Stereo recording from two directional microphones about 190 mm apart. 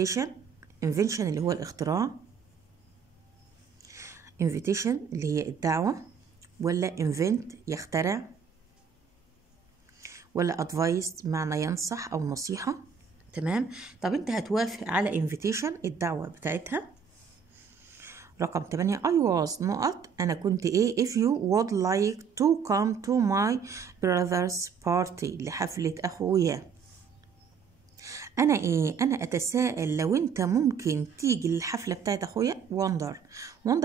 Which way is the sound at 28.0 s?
15° right (ahead or behind).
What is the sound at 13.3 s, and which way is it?
Speech, 5° right (ahead or behind).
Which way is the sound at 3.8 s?
15° right (ahead or behind).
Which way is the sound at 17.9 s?
15° right (ahead or behind).